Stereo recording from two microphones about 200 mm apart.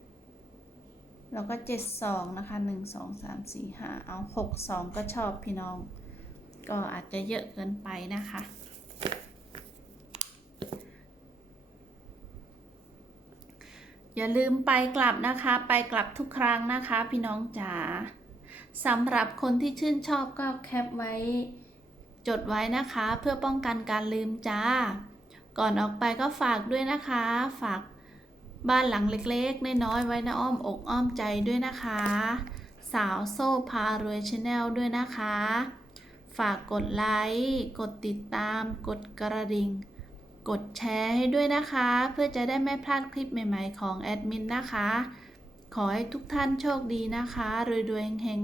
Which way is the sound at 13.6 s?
5° right (ahead or behind).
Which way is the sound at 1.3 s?
10° left (ahead or behind).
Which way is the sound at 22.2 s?
Centre (ahead or behind).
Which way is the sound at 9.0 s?
25° right (ahead or behind).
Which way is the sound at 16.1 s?
10° right (ahead or behind).